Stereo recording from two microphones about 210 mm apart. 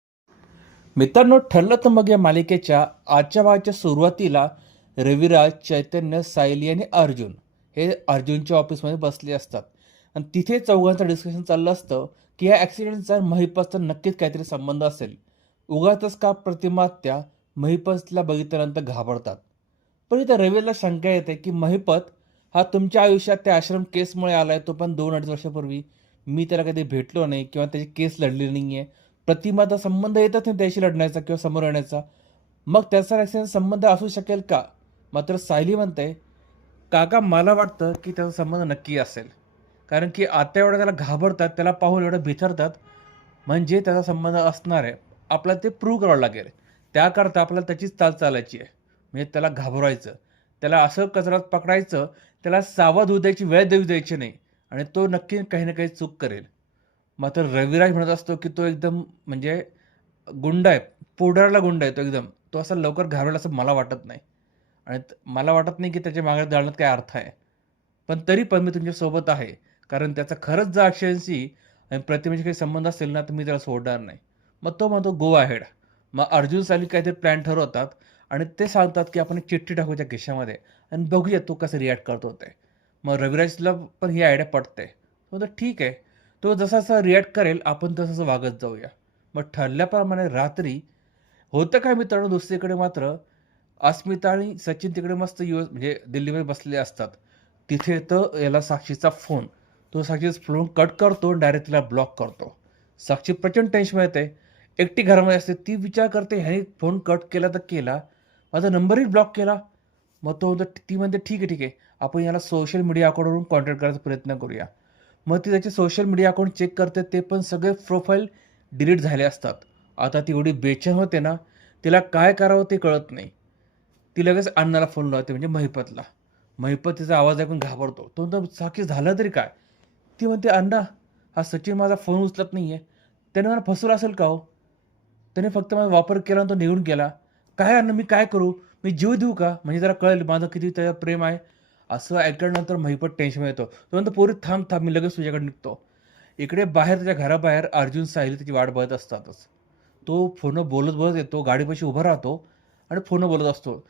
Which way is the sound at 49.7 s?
60° right (ahead or behind).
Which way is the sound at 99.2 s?
45° right (ahead or behind).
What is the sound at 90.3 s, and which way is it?
Speech, 40° right (ahead or behind).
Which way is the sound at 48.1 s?
60° right (ahead or behind).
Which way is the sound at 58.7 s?
45° right (ahead or behind).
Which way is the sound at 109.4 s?
60° right (ahead or behind).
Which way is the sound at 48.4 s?
40° right (ahead or behind).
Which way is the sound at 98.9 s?
65° right (ahead or behind).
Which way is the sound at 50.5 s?
60° right (ahead or behind).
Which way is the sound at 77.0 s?
40° right (ahead or behind).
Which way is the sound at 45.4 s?
40° right (ahead or behind).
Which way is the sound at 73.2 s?
45° right (ahead or behind).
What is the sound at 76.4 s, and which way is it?
Speech, 65° right (ahead or behind).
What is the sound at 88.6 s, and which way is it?
A man's voice, 60° right (ahead or behind).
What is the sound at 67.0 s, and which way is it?
A man's voice, 40° right (ahead or behind).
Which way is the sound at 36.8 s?
50° right (ahead or behind).